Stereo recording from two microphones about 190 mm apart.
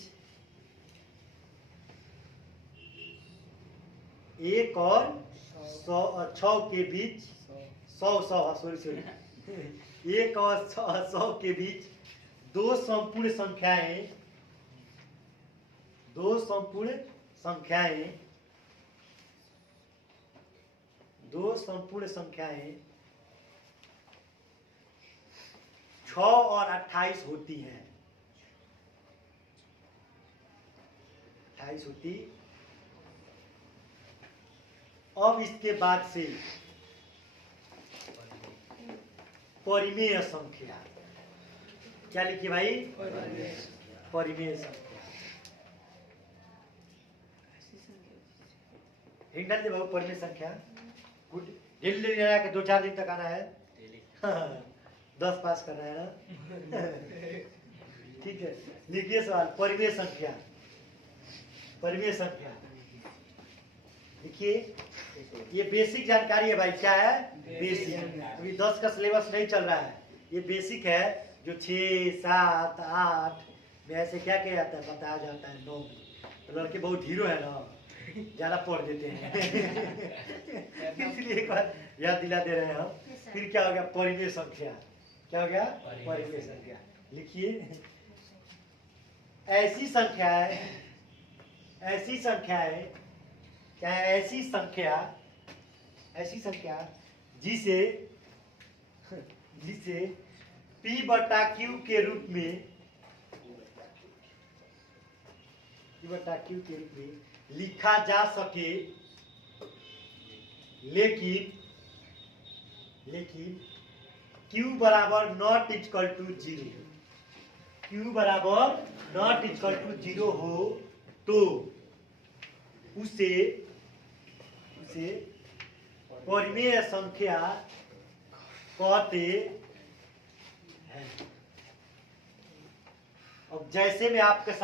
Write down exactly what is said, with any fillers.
एक और सौ छौ के बीच सौ सौ सॉरी सॉरी एक और सौ के बीच दो संपूर्ण संख्याएं दो संपूर्ण संख्याएं दो संपूर्ण संख्याएं छह और अट्ठाईस होती हैं अट्ठाईस होती। अब इसके बाद से परिमेय संख्या क्या लिखिए भाई? परिमेय संख्या। हिंट डाल दे बाबू परिमेय संख्या। गुड। डेली के दो चार दिन तक आना है। दस पास करना है ना। ठीक है, लिखिए सवाल। परिमेय संख्या परिमेय संख्या देखिए, ये बेसिक जानकारी है भाई। क्या है? बेसिक। अभी दस का सिलेबस नहीं चल रहा है, ये बेसिक है जो छः सात आठ में ऐसे क्या किया जाता है बताया जाता है। नौ तो लड़के बहुत हीरो है ना, ज़्यादा पढ़ देते हैं। इसलिए एक बार याद दिला दे रहे हैं हम। फिर क्या हो गया? परिमेय संख्या। क्या हो गया? परिमेय संख्या। लिखिए, ऐसी संख्या है ऐसी संख्या है क्या है? ऐसी संख्या ऐसी संख्या जिसे जिसे P बटा Q के रूप में P बटा Q के रूप में लिखा जा सके, लेकिन लेकिन Q बराबर not equal to zero Q बराबर नॉट इक्वल टू जीरो हो तो उसे उसे परिमेय संख्या कहते हैं। अब जैसे मैं आपके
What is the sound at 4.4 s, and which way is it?
A man's voice, 20° left (ahead or behind).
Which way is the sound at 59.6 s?
20° left (ahead or behind).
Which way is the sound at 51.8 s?
5° left (ahead or behind).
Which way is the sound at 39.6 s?
15° left (ahead or behind).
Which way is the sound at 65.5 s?
20° left (ahead or behind).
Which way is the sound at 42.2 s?
10° left (ahead or behind).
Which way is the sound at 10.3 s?
15° left (ahead or behind).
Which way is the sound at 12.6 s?
20° left (ahead or behind).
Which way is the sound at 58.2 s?
15° left (ahead or behind).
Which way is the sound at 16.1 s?
25° left (ahead or behind).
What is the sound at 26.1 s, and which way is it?
Speech, 15° left (ahead or behind).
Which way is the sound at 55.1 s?
15° left (ahead or behind).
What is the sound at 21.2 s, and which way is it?
Speech, 10° left (ahead or behind).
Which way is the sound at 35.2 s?
20° left (ahead or behind).